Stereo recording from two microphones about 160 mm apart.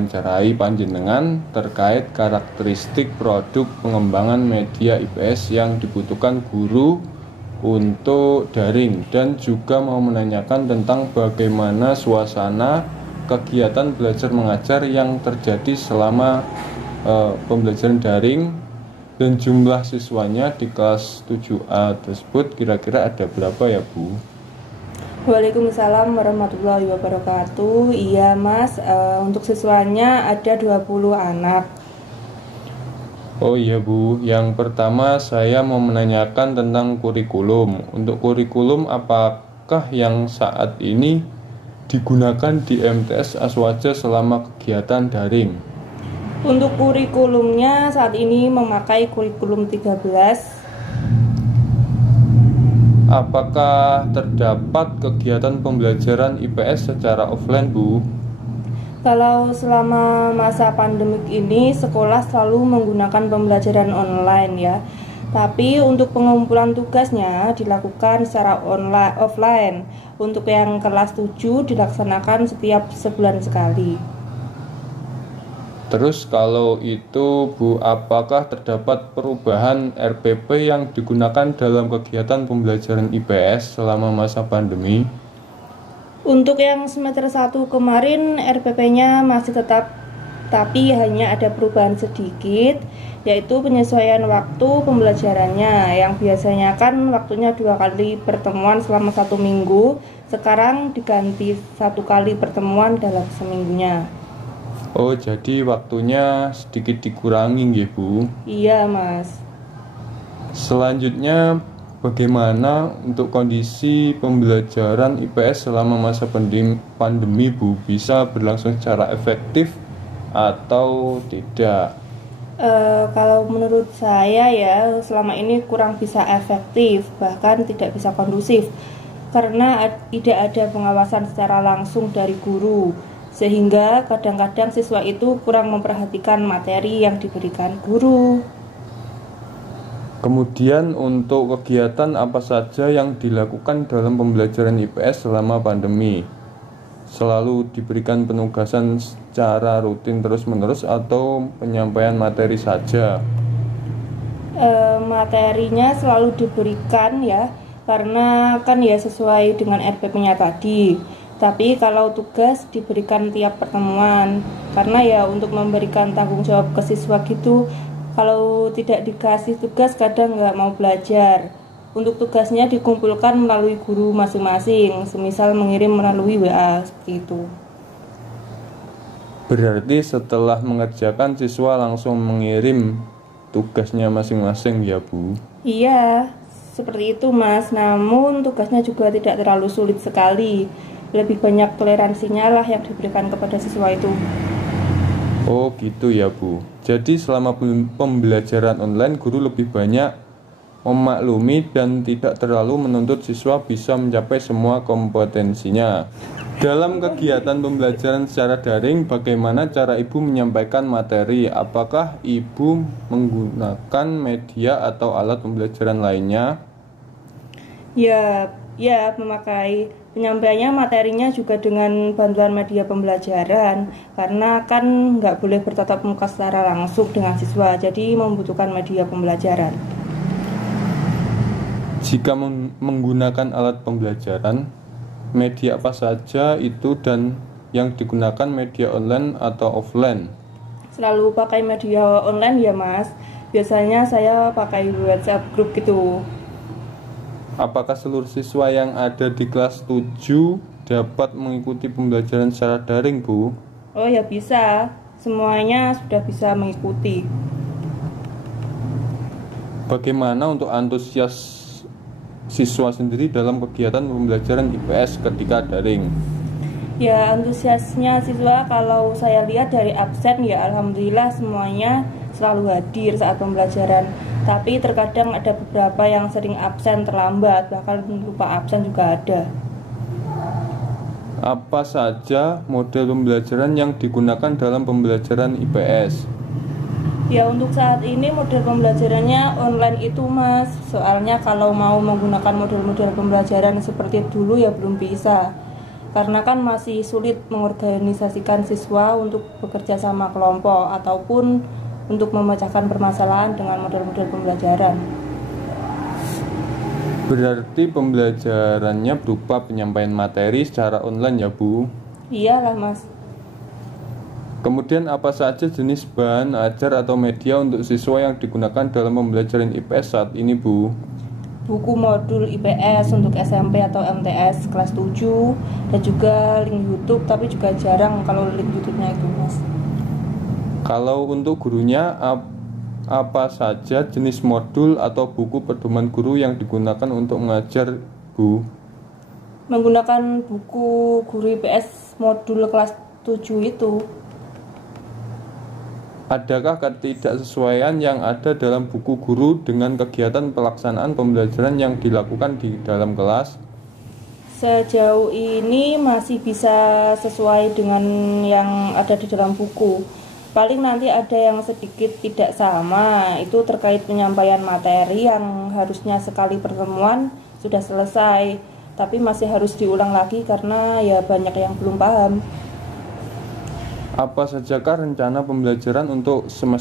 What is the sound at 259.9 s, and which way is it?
A man's voice, 35° right (ahead or behind).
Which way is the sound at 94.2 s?
40° left (ahead or behind).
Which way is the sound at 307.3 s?
30° right (ahead or behind).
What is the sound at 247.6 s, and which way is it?
Speech, 35° right (ahead or behind).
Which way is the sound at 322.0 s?
40° left (ahead or behind).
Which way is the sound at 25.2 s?
45° left (ahead or behind).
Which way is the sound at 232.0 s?
35° right (ahead or behind).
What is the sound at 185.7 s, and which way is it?
Speech, 40° left (ahead or behind).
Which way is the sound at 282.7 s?
35° right (ahead or behind).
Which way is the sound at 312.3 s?
40° left (ahead or behind).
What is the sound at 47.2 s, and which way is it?
A woman's voice, 45° left (ahead or behind).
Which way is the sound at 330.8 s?
35° right (ahead or behind).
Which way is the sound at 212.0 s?
35° right (ahead or behind).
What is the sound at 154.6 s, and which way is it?
A woman's voice, 40° left (ahead or behind).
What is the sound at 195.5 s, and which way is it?
Speech, 35° right (ahead or behind).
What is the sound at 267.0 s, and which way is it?
A woman's voice, 40° left (ahead or behind).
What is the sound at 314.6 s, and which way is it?
Speech, 30° right (ahead or behind).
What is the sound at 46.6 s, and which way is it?
A woman's voice, 45° left (ahead or behind).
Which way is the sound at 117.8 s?
35° right (ahead or behind).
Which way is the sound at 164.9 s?
40° left (ahead or behind).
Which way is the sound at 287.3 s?
45° left (ahead or behind).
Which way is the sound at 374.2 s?
35° right (ahead or behind).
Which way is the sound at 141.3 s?
30° right (ahead or behind).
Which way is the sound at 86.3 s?
40° left (ahead or behind).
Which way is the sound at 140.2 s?
30° right (ahead or behind).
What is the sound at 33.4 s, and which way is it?
A man's voice, 35° right (ahead or behind).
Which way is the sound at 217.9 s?
45° left (ahead or behind).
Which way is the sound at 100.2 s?
40° left (ahead or behind).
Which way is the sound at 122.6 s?
45° left (ahead or behind).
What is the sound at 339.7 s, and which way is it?
Speech, 35° left (ahead or behind).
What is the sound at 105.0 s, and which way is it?
Speech, 35° right (ahead or behind).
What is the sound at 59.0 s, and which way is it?
A woman's voice, 40° left (ahead or behind).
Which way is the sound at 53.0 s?
35° right (ahead or behind).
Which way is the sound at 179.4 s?
35° right (ahead or behind).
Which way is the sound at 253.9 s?
45° left (ahead or behind).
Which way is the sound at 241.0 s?
45° left (ahead or behind).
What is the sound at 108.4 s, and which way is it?
Speech, 40° left (ahead or behind).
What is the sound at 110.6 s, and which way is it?
Speech, 30° right (ahead or behind).